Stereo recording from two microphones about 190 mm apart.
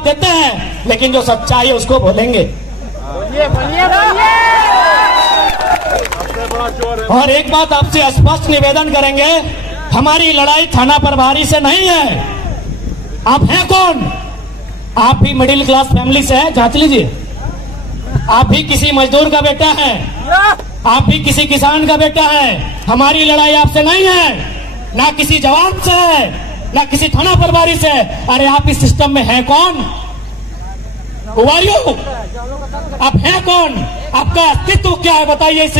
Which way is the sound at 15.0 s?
25° left (ahead or behind).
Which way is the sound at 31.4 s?
30° left (ahead or behind).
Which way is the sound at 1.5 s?
25° left (ahead or behind).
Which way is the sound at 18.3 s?
25° left (ahead or behind).